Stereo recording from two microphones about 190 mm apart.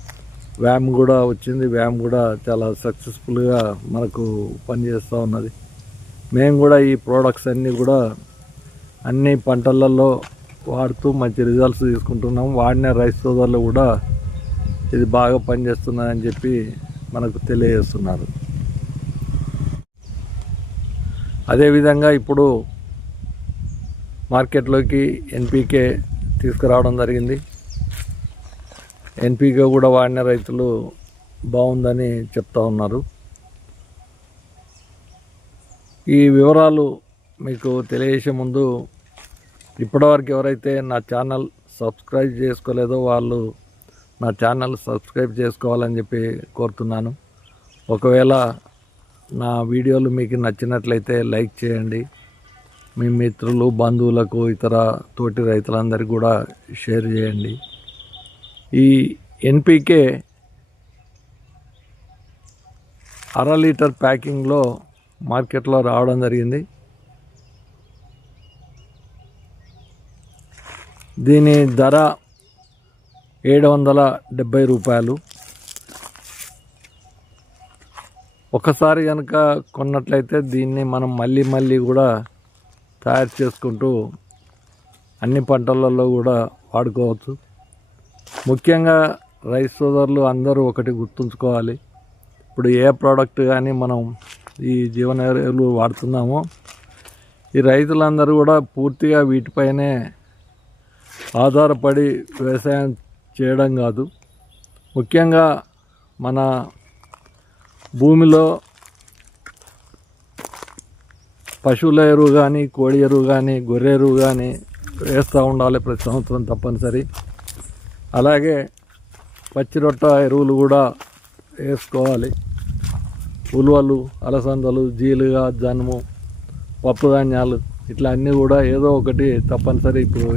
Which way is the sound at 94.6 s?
10° left (ahead or behind).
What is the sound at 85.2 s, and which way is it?
Speech, 10° left (ahead or behind).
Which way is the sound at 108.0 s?
10° left (ahead or behind).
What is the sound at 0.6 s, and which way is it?
Speech, 10° left (ahead or behind).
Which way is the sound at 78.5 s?
10° left (ahead or behind).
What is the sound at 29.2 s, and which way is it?
Speech, 10° left (ahead or behind).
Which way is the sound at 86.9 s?
10° left (ahead or behind).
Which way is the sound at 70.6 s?
15° right (ahead or behind).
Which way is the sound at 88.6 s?
10° left (ahead or behind).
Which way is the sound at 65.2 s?
10° left (ahead or behind).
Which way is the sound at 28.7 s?
15° right (ahead or behind).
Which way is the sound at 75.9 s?
15° right (ahead or behind).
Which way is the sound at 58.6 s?
10° left (ahead or behind).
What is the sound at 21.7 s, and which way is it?
Speech, 10° left (ahead or behind).